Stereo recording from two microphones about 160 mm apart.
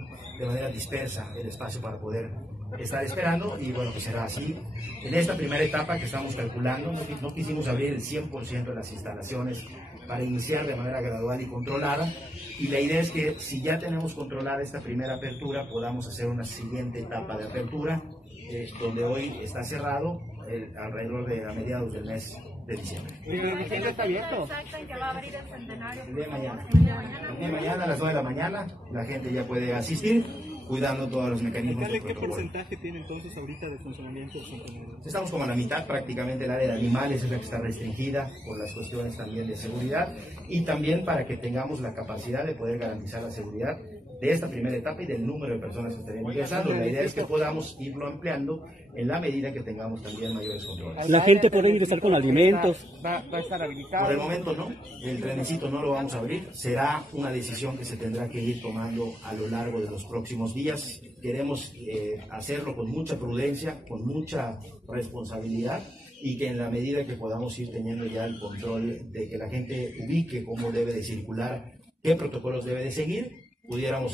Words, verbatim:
de manera dispersa el espacio para poder estar esperando, y bueno, pues será así. En esta primera etapa que estamos calculando, no, no quisimos abrir el cien por ciento de las instalaciones para iniciar de manera gradual y controlada, y la idea es que si ya tenemos controlada esta primera apertura, podamos hacer una siguiente etapa de apertura, eh, donde hoy está cerrado, eh, alrededor de a mediados del mes de diciembre. ¿El diciembre está abierto? ¿En que va a abrir el centenario? El día de mañana. El día de mañana a las nueve de la mañana, la gente ya puede asistir, cuidando todos los mecanismos de protocolo. ¿Qué porcentaje tiene entonces ahorita de funcionamiento del centenario? Estamos como a la mitad, prácticamente. El área de animales es la que está restringida por las cuestiones también de seguridad, y también para que tengamos la capacidad de poder garantizar la seguridad de esta primera etapa y del número de personas que estaremos ingresando. La idea es que podamos irlo ampliando en la medida que tengamos también mayores controles. ¿La gente puede ingresar con alimentos? ¿Va, va a estar habilitado? Por el momento no, el trenecito no lo vamos a abrir, será una decisión que se tendrá que ir tomando a lo largo de los próximos días. Queremos eh, hacerlo con mucha prudencia, con mucha responsabilidad, y que en la medida que podamos ir teniendo ya el control de que la gente ubique cómo debe de circular, qué protocolos debe de seguir, pudiéramos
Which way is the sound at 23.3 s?
70° right (ahead or behind).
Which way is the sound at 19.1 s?
15° right (ahead or behind).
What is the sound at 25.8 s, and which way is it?
A man's voice, 15° right (ahead or behind).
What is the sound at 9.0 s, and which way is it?
A man's voice, 15° right (ahead or behind).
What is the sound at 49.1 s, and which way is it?
Speech, centre (ahead or behind).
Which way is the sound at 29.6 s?
Centre (ahead or behind).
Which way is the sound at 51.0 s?
45° right (ahead or behind).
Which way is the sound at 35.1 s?
15° right (ahead or behind).